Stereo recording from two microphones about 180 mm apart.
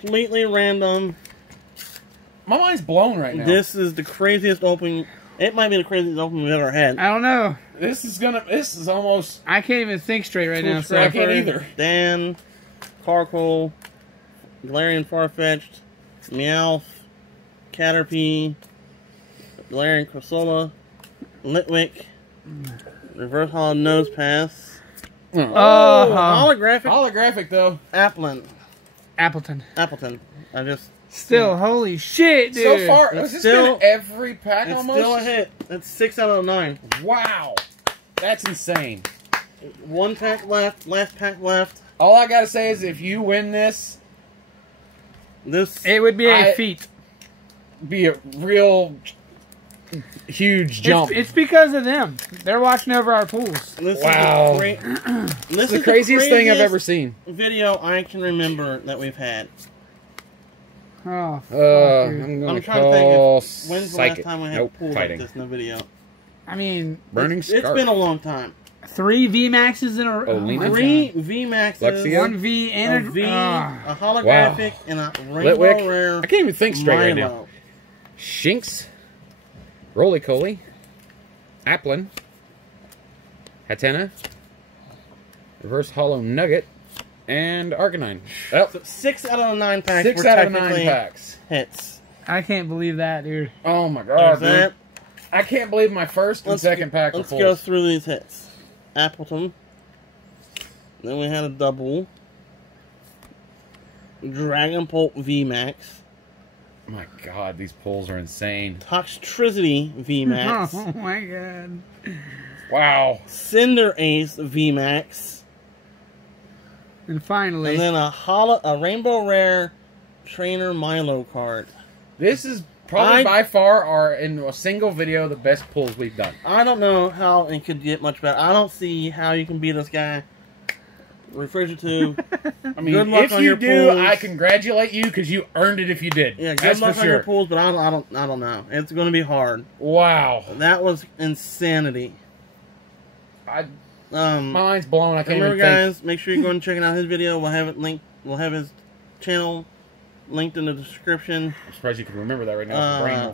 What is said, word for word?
completely random. My mind's blown right now. This is the craziest opening. It might be the craziest opening we've ever had. I don't know. This is gonna. This is almost. I can't even think straight right now. So I can't either. Dan, Carkol, Galarian Farfetch'd, Meowth, Caterpie, Galarian Corsola, Litwick, Reverse Hollow Nosepass. Oh, uh, holographic. Holographic though. Applin. Appleton. Appleton. I just. Still, yeah. Holy shit, dude. So far, it's has still, this been every pack it's almost? It's still a hit. It's six out of nine. Wow. That's insane. One pack left. Last pack left. All I gotta say is if you win this... this It would be a I, feat. Be a real huge jump. It's, it's because of them. They're watching over our pools. This wow. Is great, this is the craziest, the craziest thing I've ever seen. Video I can remember that we've had. Oh, fuck, uh, I'm, I'm trying to think if, when's the last time we had nope, a pool fighting. Like this in a video? I mean, Burning it's, it's been a long time. Three V Maxes in a row. Oh, three V Maxes, Lexia? One V and a, a V, uh, a holographic, wow. and a rainbow Litwick. Rare. I can't even think straight Milo. Right now. Shinx, Roly-Coly, Applin, Hatenna, Reverse Hollow Nugget, and Arcanine. Well, so six out of nine packs. Six out of nine packs. Hits. I can't believe that, dude. Oh my god, dude. That. I can't believe my first and let's second pack. Let's go through these hits. Appleton. Then we had a double. Dragapult V Max. Oh my god, these pulls are insane. Toxtricity V Max. Oh my god. Wow. Cinderace V Max. And finally, and then a holo, a rainbow rare trainer Milo card. This is probably I, by far our in a single video the best pulls we've done. I don't know how it could get much better. I don't see how you can beat this guy. Refrigerative. I mean, good luck if on you your do, pulls. I congratulate you because you earned it. If you did, yeah, good That's luck for on sure. your pulls. But I don't, I don't, I don't know. It's going to be hard. Wow, that was insanity. I. Um, My mind's blown. I can't remember, even guys. Think. Make sure you go and check out his video. We'll have it linked. We'll have his channel linked in the description. I'm surprised you can remember that right now. Uh, brain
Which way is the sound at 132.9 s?
55° left (ahead or behind).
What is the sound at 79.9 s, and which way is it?
Speech, 50° right (ahead or behind).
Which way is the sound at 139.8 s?
55° right (ahead or behind).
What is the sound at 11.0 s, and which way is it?
Speech, 45° right (ahead or behind).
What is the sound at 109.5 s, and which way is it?
Speech, 35° left (ahead or behind).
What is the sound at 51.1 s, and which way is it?
Speech, 10° right (ahead or behind).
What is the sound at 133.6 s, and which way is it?
Speech, 50° right (ahead or behind).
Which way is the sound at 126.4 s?
80° left.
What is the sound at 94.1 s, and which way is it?
Speech, 45° left (ahead or behind).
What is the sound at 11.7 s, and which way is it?
Speech, 45° left (ahead or behind).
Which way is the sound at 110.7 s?
15° right (ahead or behind).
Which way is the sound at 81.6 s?
50° right (ahead or behind).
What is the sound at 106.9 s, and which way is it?
Speech, 55° right (ahead or behind).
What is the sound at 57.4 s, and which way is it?
Speech, 45° left (ahead or behind).